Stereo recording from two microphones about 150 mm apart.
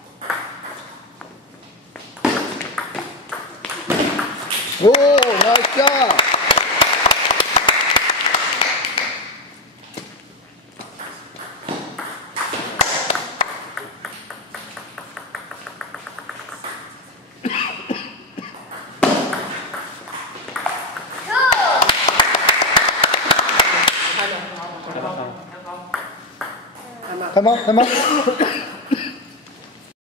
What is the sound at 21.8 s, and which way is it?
Applause, 30° left (ahead or behind).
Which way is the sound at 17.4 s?
40° left (ahead or behind).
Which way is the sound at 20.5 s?
Centre (ahead or behind).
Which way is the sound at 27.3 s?
25° left (ahead or behind).